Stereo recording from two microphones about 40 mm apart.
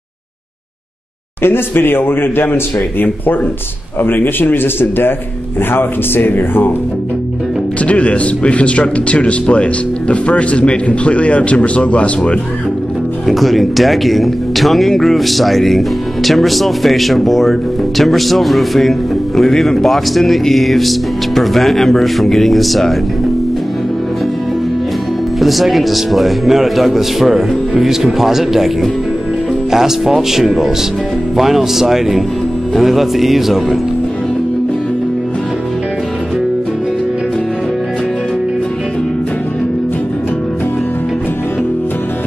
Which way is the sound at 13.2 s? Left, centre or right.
Centre.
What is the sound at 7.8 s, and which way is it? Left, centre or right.
Speech, left.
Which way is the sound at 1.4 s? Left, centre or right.
Left.